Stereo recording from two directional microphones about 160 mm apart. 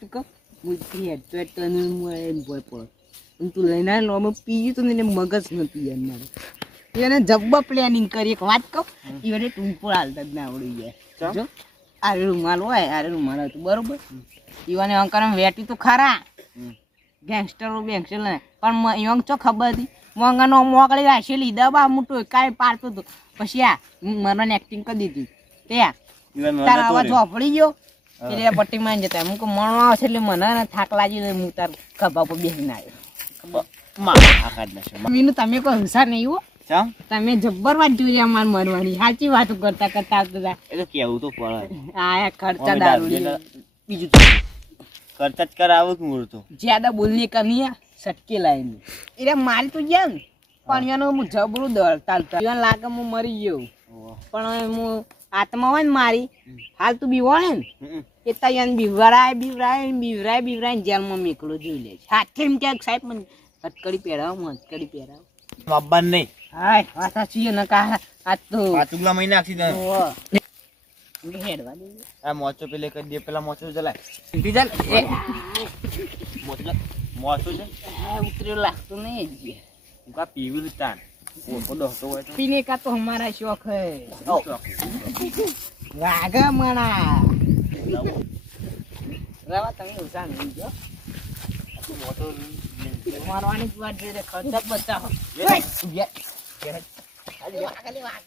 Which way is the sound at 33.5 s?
5° right (ahead or behind).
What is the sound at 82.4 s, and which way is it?
Speech, 15° right (ahead or behind).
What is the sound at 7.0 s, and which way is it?
Speech, centre (ahead or behind).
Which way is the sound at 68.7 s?
50° right (ahead or behind).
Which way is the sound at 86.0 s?
30° right (ahead or behind).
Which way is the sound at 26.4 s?
10° right (ahead or behind).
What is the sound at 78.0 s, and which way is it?
Speech, 10° right (ahead or behind).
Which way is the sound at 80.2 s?
15° left (ahead or behind).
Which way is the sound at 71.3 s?
5° left (ahead or behind).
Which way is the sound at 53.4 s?
20° right (ahead or behind).